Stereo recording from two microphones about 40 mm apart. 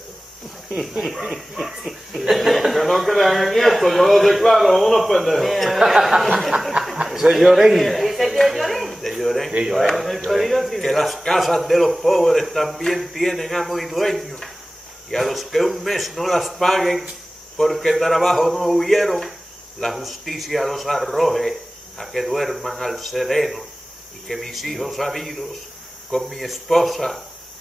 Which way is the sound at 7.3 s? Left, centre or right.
Centre.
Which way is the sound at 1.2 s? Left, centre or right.
Centre.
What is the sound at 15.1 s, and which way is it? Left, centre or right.
Speech, centre.